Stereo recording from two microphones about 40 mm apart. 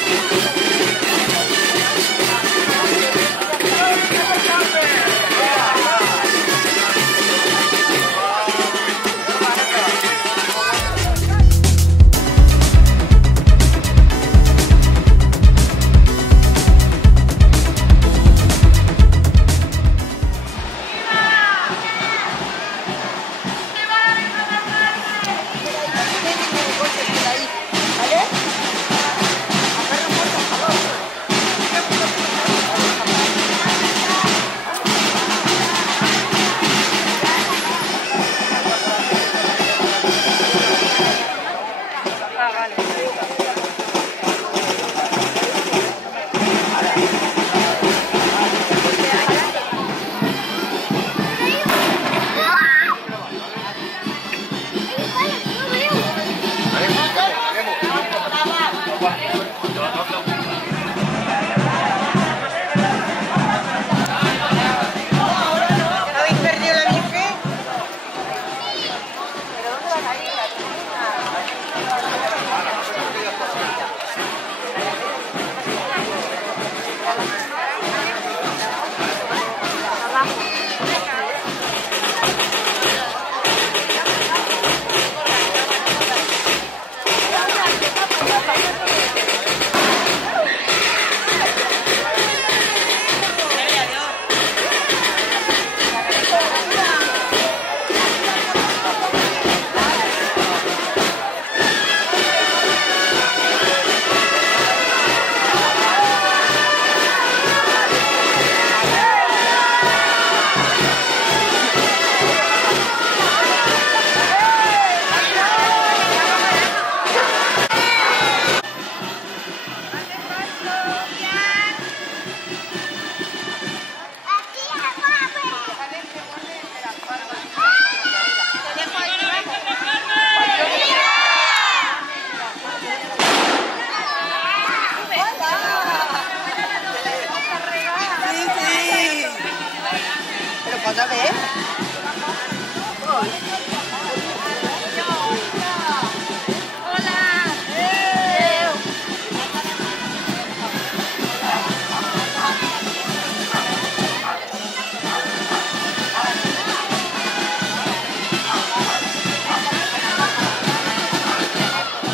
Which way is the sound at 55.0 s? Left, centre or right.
Centre.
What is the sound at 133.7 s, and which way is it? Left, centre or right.
Fireworks, centre.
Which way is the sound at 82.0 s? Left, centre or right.
Left.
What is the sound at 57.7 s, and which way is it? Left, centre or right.
Chatter, centre.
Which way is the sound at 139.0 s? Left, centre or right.
Centre.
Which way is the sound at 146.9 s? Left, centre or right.
Centre.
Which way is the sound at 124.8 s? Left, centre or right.
Left.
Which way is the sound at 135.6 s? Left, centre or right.
Centre.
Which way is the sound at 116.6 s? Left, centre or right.
Left.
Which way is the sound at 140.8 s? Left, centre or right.
Centre.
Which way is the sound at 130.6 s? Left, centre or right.
Centre.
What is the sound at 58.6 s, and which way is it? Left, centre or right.
Music, left.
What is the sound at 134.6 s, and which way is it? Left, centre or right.
Children playing, left.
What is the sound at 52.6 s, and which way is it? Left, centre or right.
Children playing, centre.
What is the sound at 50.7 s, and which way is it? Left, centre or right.
Music, left.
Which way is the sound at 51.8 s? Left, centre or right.
Left.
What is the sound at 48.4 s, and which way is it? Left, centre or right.
Music, left.